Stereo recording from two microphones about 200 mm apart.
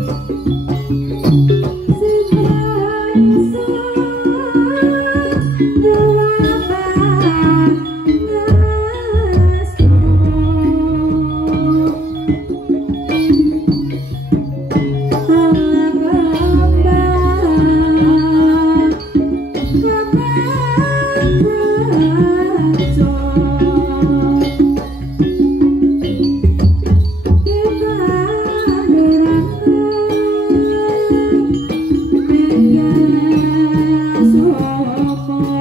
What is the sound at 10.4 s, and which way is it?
Music, 50° right (ahead or behind).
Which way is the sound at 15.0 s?
50° right (ahead or behind).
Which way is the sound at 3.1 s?
35° right (ahead or behind).